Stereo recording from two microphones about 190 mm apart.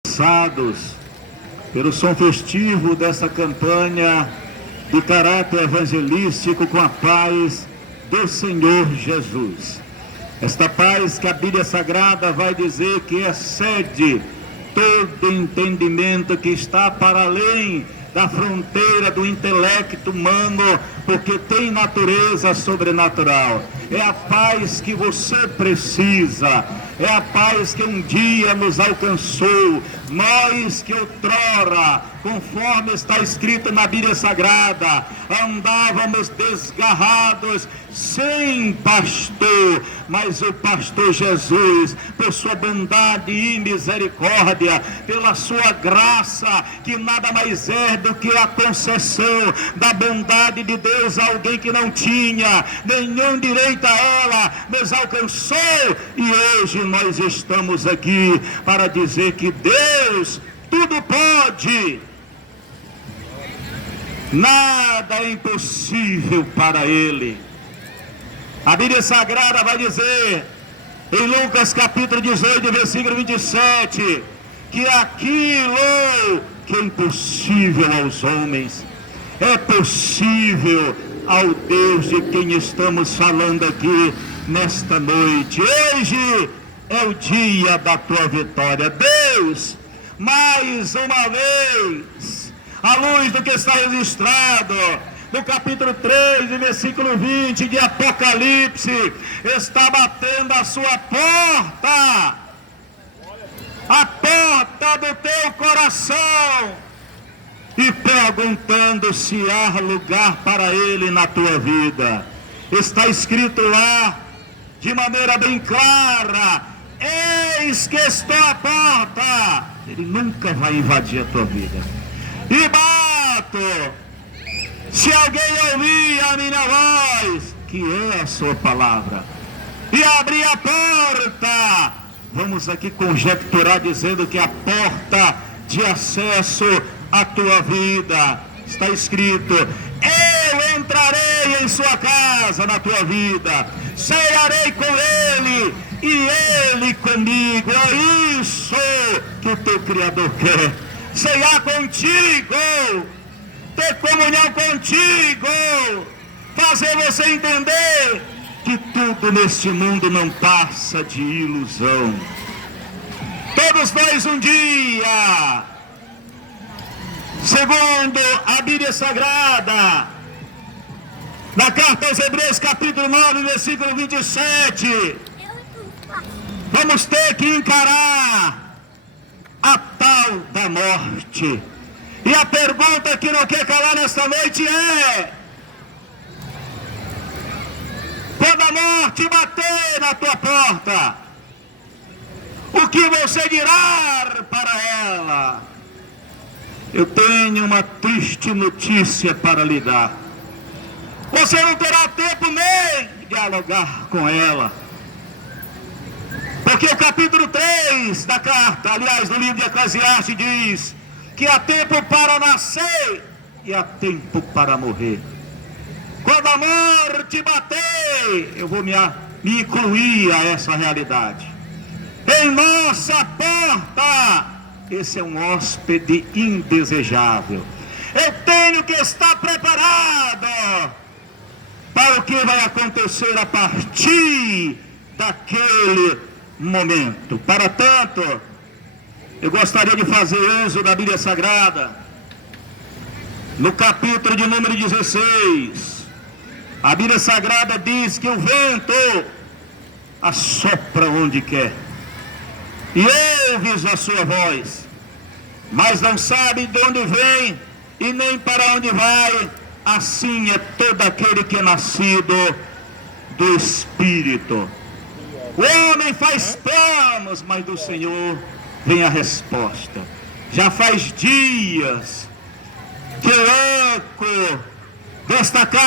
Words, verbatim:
pelo som festivo dessa campanha de caráter evangelístico com a paz do Senhor Jesus. Esta paz que a Bíblia Sagrada vai dizer que excede todo entendimento, que está para além da fronteira do intelecto humano, porque tem natureza sobrenatural. É a paz que você precisa, é a paz que um dia nos alcançou, nós que outrora, conforme está escrito na Bíblia Sagrada, andávamos desgarrados, sem pastor, mas o pastor Jesus, por sua bondade e misericórdia, pela sua graça, que nada mais é do que a concessão da bondade de Deus a alguém que não tinha nenhum direito a ela, nos alcançou, e hoje nós estamos aqui para dizer que Deus tudo pode, nada é impossível para Ele. A Bíblia Sagrada vai dizer, em Lucas capítulo dezoito, versículo vinte e sete, que aquilo que é impossível aos homens, é possível ao Deus de quem estamos falando aqui nesta noite. Hoje é o dia da tua vitória. Deus, mais uma vez, à luz do que está registrado no capítulo três, versículo vinte de Apocalipse, está batendo a sua porta, a porta do teu coração, e perguntando se há lugar para Ele na tua vida. Está escrito lá, de maneira bem clara, eis que estou à porta. Ele nunca vai invadir a tua vida. E bato. Se alguém ouvir a minha voz, que é a sua palavra, e abrir a porta, vamos aqui conjecturar dizendo que a porta de acesso à tua vida, está escrito, eu entrarei em sua casa, na tua vida, cearei com ele e ele comigo. É isso que o teu Criador quer, cear contigo, ter comunhão contigo, fazer você entender que tudo neste mundo não passa de ilusão. Todos nós um dia, segundo a Bíblia Sagrada, na carta aos Hebreus capítulo nove, versículo vinte e sete, vamos ter que encarar a tal da morte. E a pergunta que não quer calar nesta noite é: quando a morte bater na tua porta, o que você dirá para ela? Eu tenho uma triste notícia para lhe dar. Você não terá tempo nem de dialogar com ela. Porque o capítulo três da carta, aliás, do livro de Eclesiastes, diz que há tempo para nascer e há tempo para morrer. Quando a morte bater, eu vou me, me incluir a essa realidade. Em nossa porta, esse é um hóspede indesejável. Eu tenho que estar preparado para o que vai acontecer a partir daquele momento. Para tanto, eu gostaria de fazer uso da Bíblia Sagrada, no capítulo de número dezesseis. A Bíblia Sagrada diz que o vento assopra onde quer, e ouves a sua voz, mas não sabe de onde vem e nem para onde vai. Assim é todo aquele que é nascido do Espírito. O homem faz planos, mas do Senhor vem a resposta. Já faz dias que o eco desta casa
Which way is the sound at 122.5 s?
45° right (ahead or behind).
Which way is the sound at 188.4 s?
45° right (ahead or behind).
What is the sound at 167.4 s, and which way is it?
A man's voice, 45° right (ahead or behind).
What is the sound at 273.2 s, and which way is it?
A man's voice, 45° right (ahead or behind).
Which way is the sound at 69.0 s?
45° right (ahead or behind).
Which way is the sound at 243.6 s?
45° right (ahead or behind).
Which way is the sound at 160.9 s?
45° right (ahead or behind).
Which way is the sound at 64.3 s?
45° right (ahead or behind).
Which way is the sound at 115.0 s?
45° right (ahead or behind).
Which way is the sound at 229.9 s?
45° right (ahead or behind).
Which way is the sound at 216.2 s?
45° right (ahead or behind).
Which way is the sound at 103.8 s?
45° right (ahead or behind).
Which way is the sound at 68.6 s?
45° right (ahead or behind).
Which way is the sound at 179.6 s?
45° right (ahead or behind).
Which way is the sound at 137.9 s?
45° right (ahead or behind).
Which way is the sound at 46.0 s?
45° right (ahead or behind).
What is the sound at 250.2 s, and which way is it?
A man's voice, 45° right (ahead or behind).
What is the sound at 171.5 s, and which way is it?
A man's voice, 45° right (ahead or behind).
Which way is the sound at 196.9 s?
45° right (ahead or behind).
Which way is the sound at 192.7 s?
45° right (ahead or behind).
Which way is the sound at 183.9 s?
45° right (ahead or behind).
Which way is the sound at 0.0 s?
45° right (ahead or behind).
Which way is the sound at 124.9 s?
45° right (ahead or behind).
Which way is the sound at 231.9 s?
45° right (ahead or behind).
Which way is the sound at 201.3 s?
45° right (ahead or behind).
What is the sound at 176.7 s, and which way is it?
A man's voice, 45° right (ahead or behind).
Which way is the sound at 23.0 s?
45° right (ahead or behind).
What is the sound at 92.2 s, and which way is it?
A man's voice, 45° right (ahead or behind).